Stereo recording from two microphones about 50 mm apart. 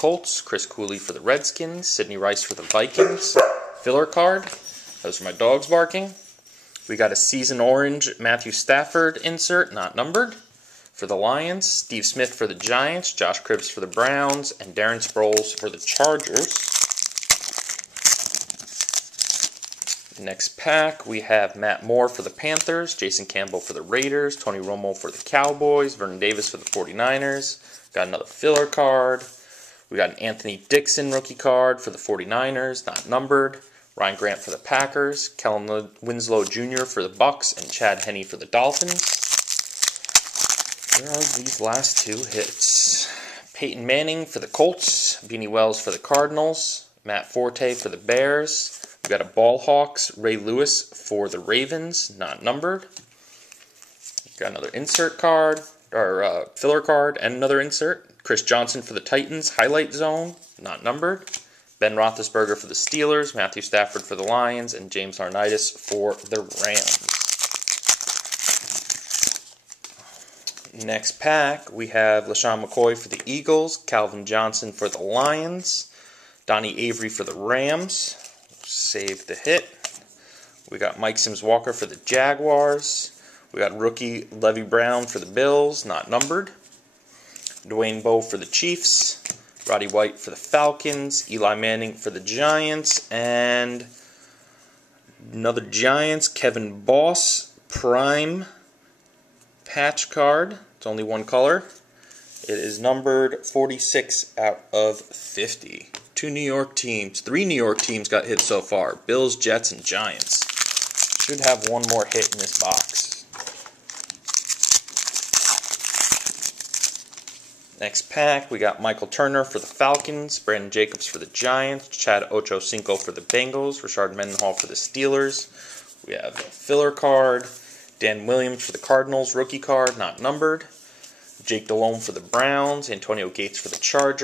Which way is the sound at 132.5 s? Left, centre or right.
Left.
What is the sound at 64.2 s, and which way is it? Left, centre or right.
Speech, centre.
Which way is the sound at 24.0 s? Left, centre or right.
Centre.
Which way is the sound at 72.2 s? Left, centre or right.
Centre.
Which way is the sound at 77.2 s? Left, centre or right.
Centre.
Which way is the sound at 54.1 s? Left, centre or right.
Centre.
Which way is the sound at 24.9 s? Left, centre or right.
Centre.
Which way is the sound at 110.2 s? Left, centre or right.
Centre.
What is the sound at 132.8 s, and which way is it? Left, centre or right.
Speech, centre.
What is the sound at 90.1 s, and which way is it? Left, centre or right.
Speech, centre.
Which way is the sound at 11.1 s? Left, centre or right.
Centre.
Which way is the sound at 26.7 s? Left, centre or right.
Centre.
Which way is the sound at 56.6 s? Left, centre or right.
Centre.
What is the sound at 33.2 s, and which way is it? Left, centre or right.
Speech, left.